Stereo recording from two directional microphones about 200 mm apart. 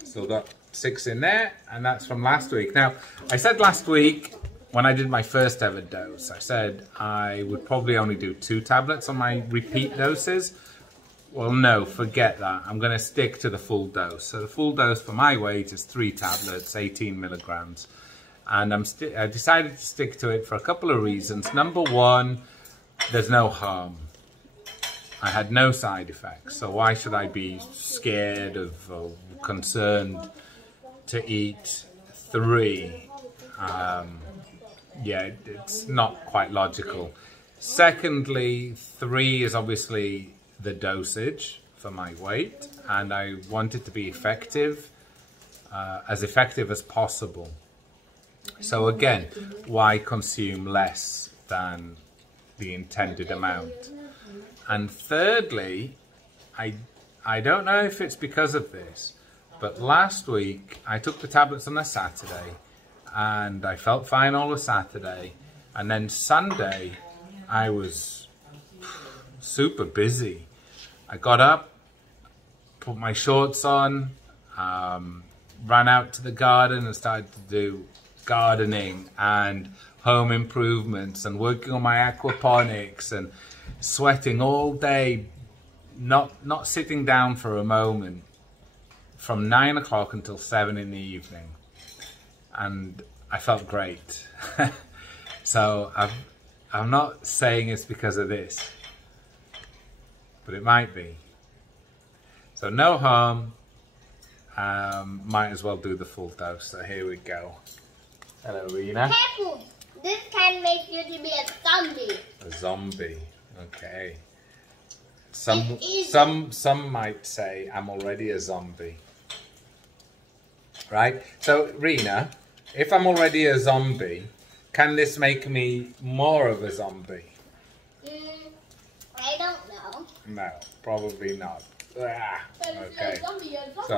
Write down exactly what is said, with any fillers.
Still got six in there, and that's from last week. Now, I said last week, when I did my first ever dose, I said I would probably only do two tablets on my repeat doses. Well, no, forget that. I'm going to stick to the full dose. So the full dose for my weight is three tablets, eighteen milligrams. And I'm st I decided to stick to it for a couple of reasons. Number one, there's no harm. I had no side effects, so why should I be scared of or concerned to eat three? Um, yeah, it's not quite logical. Secondly, three is obviously the dosage for my weight, and I want it to be effective, uh, as effective as possible. So again, why consume less than the intended amount? And thirdly, I, I don't know if it's because of this, but last week I took the tablets on a Saturday and I felt fine all of Saturday. And then Sunday I was super busy. I got up, put my shorts on, um, ran out to the garden and started to do gardening and home improvements and working on my aquaponics and sweating all day, not not sitting down for a moment, from nine o'clock until seven in the evening, and I felt great. So I've, I'm not saying it's because of this, but it might be. So no harm, um, might as well do the full dose. So here we go. Hello, Rena. Careful! This can make you to be a zombie. A zombie. Okay. Some some some might say I'm already a zombie. Right? So, Rena, if I'm already a zombie, can this make me more of a zombie? Mm, I don't know. No, probably not. Ah, okay. So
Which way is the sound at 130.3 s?
Centre (ahead or behind).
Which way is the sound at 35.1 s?
10° left (ahead or behind).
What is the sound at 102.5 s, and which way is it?
Speech, 5° left (ahead or behind).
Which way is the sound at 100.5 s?
10° left (ahead or behind).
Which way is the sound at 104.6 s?
5° left (ahead or behind).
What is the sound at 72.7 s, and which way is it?
Speech, 5° left (ahead or behind).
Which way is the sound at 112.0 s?
5° left (ahead or behind).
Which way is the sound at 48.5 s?
5° left (ahead or behind).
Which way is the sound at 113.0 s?
Centre (ahead or behind).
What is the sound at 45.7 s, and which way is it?
Speech, 5° left (ahead or behind).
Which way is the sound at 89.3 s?
10° left (ahead or behind).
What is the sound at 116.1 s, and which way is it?
Speech, centre (ahead or behind).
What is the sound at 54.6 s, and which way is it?
Speech, 10° left (ahead or behind).